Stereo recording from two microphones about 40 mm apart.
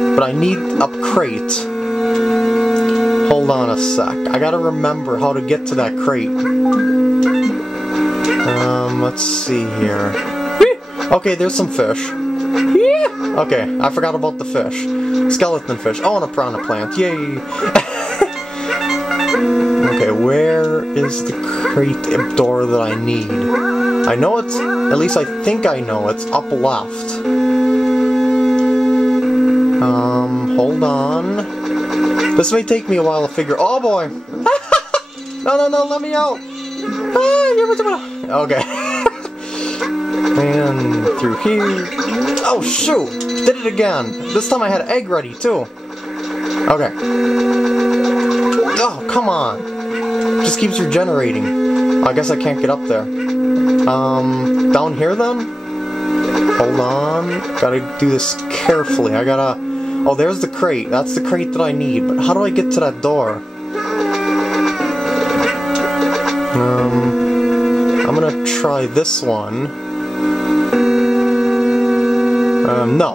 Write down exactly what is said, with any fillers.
But I need a crate. Hold on a sec. I gotta remember how to get to that crate. Um, let's see here. Okay, there's some fish. Okay, I forgot about the fish. Skeleton fish. Oh, and a piranha plant. Yay! Okay, where is the crate door that I need? I know it's... At least I think I know it's up left. Um, hold on. This may take me a while to figure... Oh boy! No, no, no, let me out! Okay. And through here... Oh shoot! Did it again! This time I had egg ready too! Okay. Oh, come on! Just keeps regenerating. I guess I can't get up there. Um, down here then? Hold on. Gotta do this carefully. I gotta... Oh, there's the crate. That's the crate that I need. But how do I get to that door? Um, I'm gonna try this one. Um, no.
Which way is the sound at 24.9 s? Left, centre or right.
Centre.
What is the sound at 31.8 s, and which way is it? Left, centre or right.
Music, centre.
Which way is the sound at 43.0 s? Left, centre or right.
Centre.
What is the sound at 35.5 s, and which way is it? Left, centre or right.
Speech, centre.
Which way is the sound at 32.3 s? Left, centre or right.
Left.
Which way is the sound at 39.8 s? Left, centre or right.
Centre.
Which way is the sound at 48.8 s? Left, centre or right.
Left.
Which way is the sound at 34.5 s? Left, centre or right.
Left.